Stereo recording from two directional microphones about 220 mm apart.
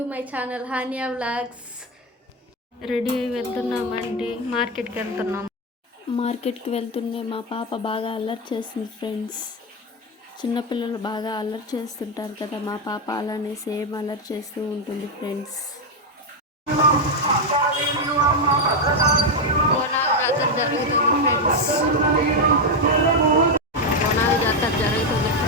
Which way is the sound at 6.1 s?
30° left (ahead or behind).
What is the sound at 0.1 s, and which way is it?
A woman's voice, 5° right (ahead or behind).